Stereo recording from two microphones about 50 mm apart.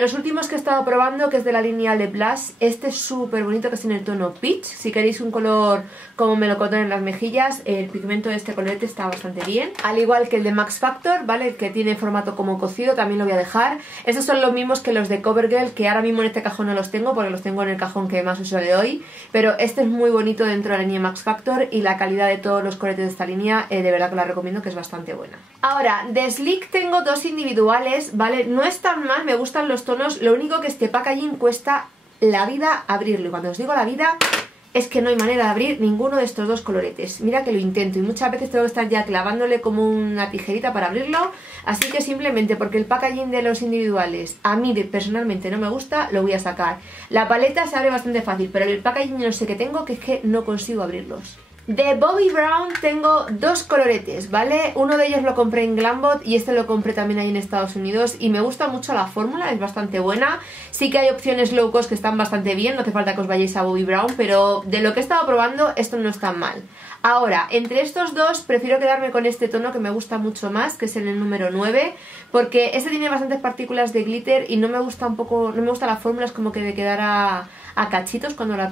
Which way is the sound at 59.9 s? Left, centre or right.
Right.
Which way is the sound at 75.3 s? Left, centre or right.
Right.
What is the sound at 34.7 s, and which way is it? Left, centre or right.
Speech, right.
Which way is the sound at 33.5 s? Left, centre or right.
Right.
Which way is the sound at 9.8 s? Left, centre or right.
Right.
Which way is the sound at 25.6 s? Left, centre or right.
Right.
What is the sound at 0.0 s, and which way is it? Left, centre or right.
A woman's voice, right.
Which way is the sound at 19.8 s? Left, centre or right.
Right.